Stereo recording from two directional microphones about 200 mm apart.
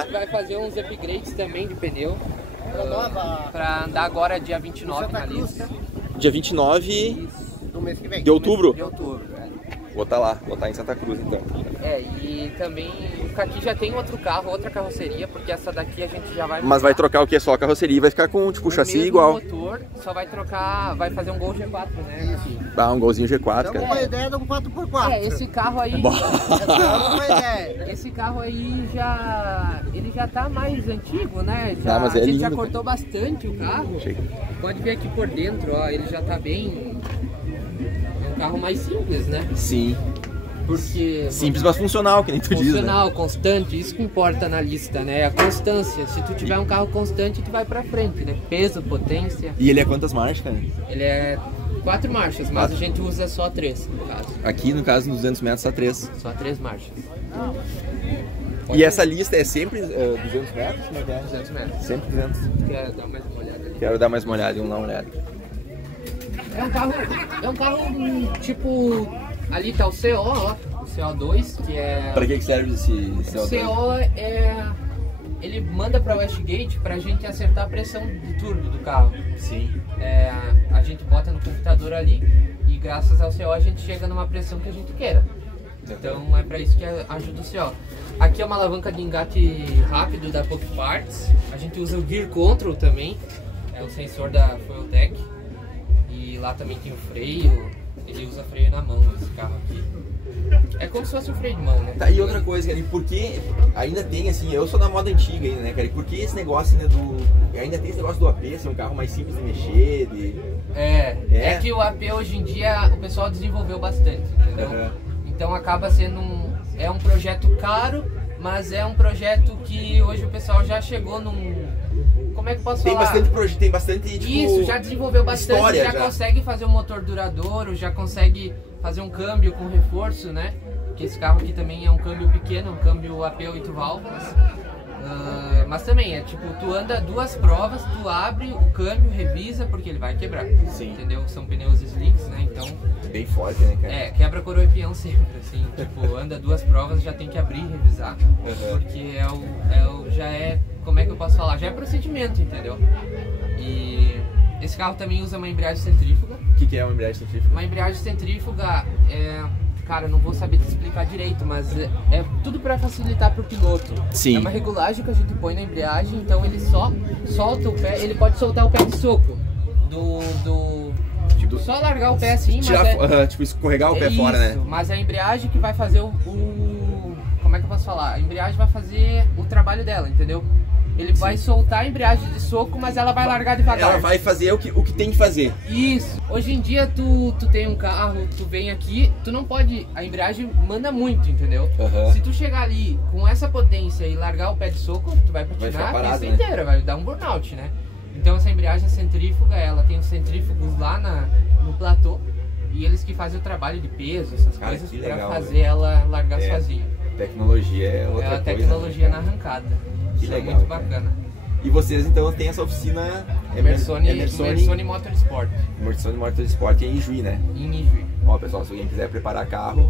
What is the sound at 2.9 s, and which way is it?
Speech, 30° left (ahead or behind).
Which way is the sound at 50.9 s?
45° right (ahead or behind).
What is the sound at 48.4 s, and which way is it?
Speech, 10° right (ahead or behind).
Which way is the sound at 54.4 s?
55° right (ahead or behind).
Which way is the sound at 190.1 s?
25° right (ahead or behind).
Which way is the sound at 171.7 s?
60° right (ahead or behind).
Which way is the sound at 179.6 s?
15° right (ahead or behind).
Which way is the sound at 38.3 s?
35° right (ahead or behind).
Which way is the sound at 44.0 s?
40° right (ahead or behind).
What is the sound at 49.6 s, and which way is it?
Speech, 45° right (ahead or behind).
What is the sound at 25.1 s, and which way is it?
Speech, 20° right (ahead or behind).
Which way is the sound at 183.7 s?
55° right (ahead or behind).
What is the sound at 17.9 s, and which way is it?
Speech, 15° right (ahead or behind).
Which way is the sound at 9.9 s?
Centre (ahead or behind).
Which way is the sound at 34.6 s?
60° right (ahead or behind).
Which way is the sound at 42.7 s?
25° right (ahead or behind).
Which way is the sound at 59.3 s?
50° right (ahead or behind).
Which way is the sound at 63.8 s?
5° right (ahead or behind).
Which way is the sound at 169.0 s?
65° right (ahead or behind).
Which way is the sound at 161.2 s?
10° right (ahead or behind).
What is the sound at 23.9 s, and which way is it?
Speech, 10° left (ahead or behind).